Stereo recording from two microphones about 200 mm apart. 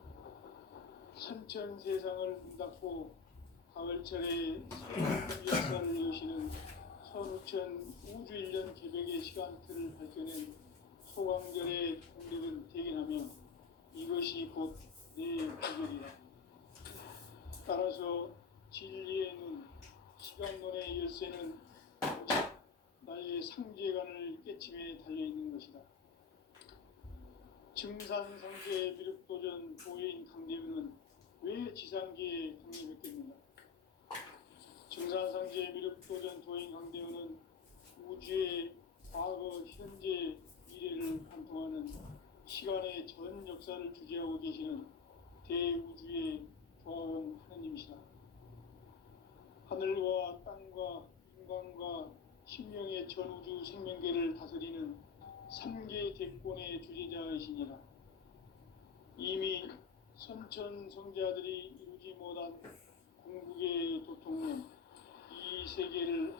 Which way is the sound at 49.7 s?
55° left (ahead or behind).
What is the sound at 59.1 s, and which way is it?
A man's voice, 55° left (ahead or behind).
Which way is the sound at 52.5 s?
55° left (ahead or behind).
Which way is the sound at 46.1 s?
55° left (ahead or behind).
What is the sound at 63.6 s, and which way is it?
Speech, 55° left (ahead or behind).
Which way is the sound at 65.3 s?
55° left (ahead or behind).